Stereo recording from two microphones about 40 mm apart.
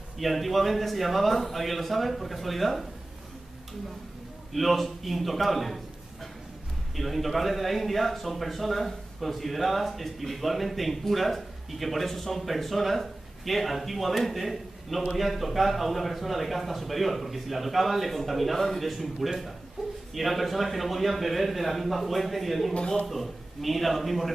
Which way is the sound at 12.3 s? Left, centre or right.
Centre.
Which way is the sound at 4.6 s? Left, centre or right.
Centre.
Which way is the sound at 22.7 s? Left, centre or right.
Left.